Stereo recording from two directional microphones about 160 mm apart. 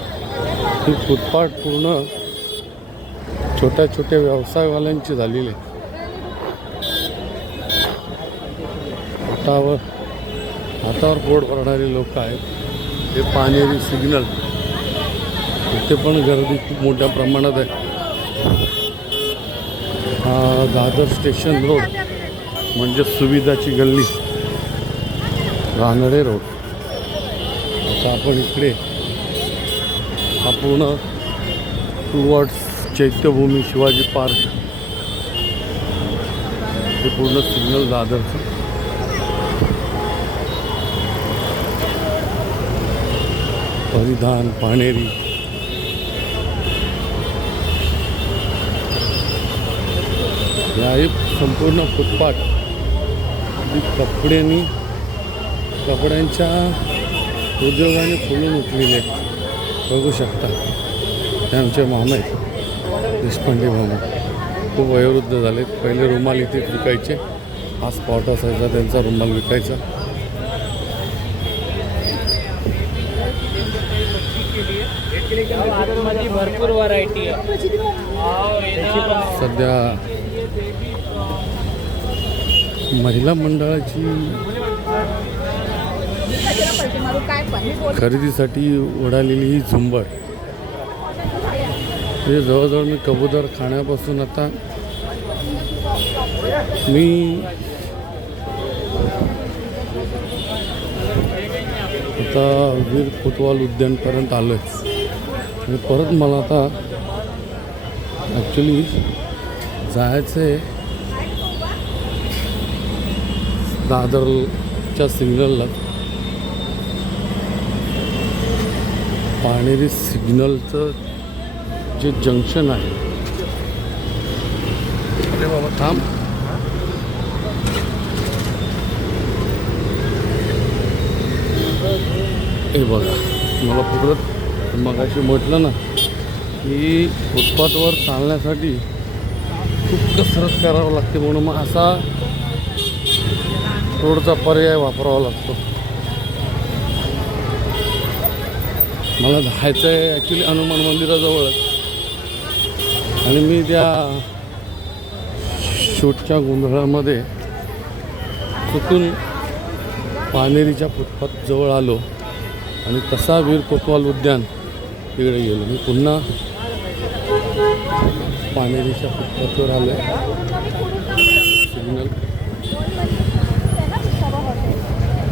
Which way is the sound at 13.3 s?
20° right (ahead or behind).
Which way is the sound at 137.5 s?
20° right (ahead or behind).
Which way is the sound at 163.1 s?
40° right (ahead or behind).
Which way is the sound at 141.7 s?
35° right (ahead or behind).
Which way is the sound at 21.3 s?
65° right (ahead or behind).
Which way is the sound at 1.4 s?
50° right (ahead or behind).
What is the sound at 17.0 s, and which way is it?
A man's voice, 65° right (ahead or behind).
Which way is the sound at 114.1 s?
30° right (ahead or behind).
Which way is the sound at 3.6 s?
55° right (ahead or behind).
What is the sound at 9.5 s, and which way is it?
Speech, 55° right (ahead or behind).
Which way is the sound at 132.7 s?
40° right (ahead or behind).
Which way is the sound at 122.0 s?
30° right (ahead or behind).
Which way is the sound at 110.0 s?
90° right.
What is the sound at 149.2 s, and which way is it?
Speech, 50° right (ahead or behind).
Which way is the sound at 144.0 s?
25° right (ahead or behind).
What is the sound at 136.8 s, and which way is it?
Speech, centre (ahead or behind).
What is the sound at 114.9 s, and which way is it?
Speech, 45° right (ahead or behind).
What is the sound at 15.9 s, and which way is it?
Speech, 30° right (ahead or behind).